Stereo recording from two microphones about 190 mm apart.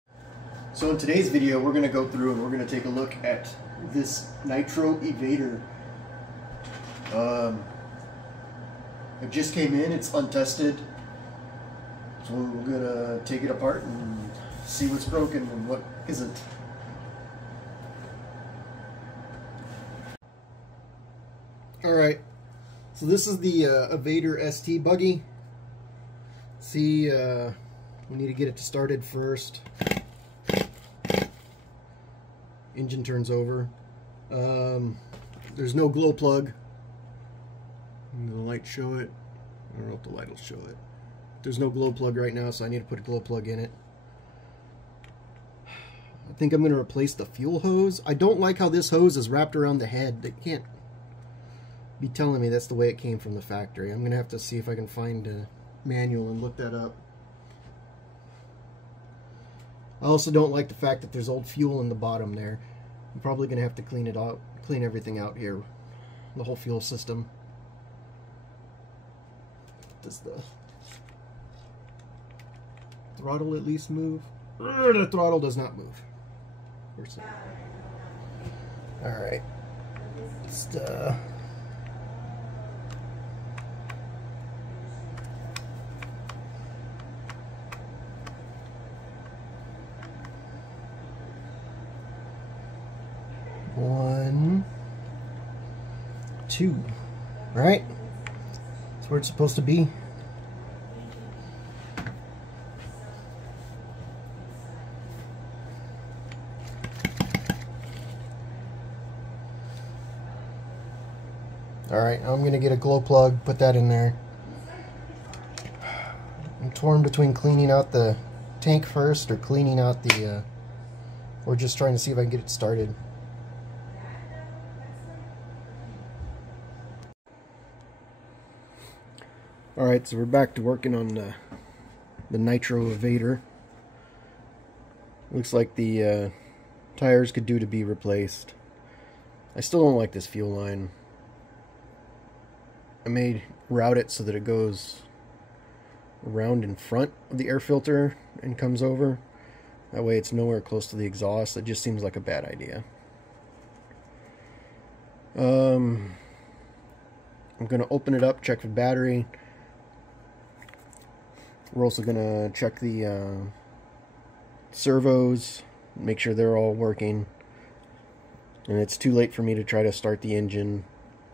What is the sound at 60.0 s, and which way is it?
Speech, 35° left (ahead or behind).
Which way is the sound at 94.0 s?
10° left (ahead or behind).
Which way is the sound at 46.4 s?
45° left (ahead or behind).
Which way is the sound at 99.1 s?
10° left (ahead or behind).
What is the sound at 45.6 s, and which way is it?
Snort, 45° left (ahead or behind).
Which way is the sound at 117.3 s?
15° left (ahead or behind).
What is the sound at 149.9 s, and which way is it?
Speech, 5° left (ahead or behind).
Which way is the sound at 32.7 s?
55° left (ahead or behind).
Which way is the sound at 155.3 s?
Centre (ahead or behind).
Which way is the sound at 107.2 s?
10° left (ahead or behind).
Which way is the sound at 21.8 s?
65° left (ahead or behind).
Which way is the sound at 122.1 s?
20° left (ahead or behind).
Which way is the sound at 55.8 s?
70° left (ahead or behind).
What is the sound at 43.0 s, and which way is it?
Speech, 55° left (ahead or behind).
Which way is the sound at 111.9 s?
15° left (ahead or behind).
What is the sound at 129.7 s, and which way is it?
Speech, 15° left (ahead or behind).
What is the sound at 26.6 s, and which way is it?
Speech, 60° left (ahead or behind).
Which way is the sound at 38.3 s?
60° left (ahead or behind).